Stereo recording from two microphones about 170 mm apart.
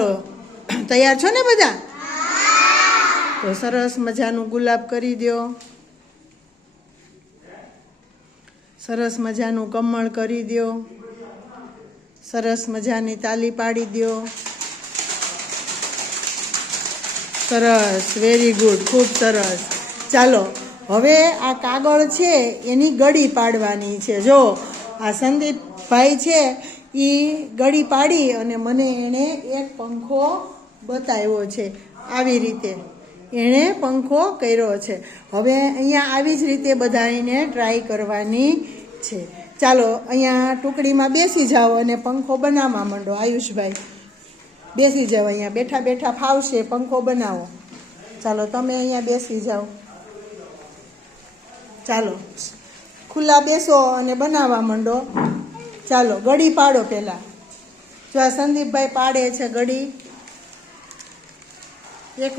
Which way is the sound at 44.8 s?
30° right (ahead or behind).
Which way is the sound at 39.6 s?
10° right (ahead or behind).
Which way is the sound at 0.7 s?
Centre (ahead or behind).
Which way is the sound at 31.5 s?
5° right (ahead or behind).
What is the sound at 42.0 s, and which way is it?
A woman's voice, 10° right (ahead or behind).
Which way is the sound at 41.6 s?
25° right (ahead or behind).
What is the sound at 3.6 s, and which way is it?
A woman's voice, 5° left (ahead or behind).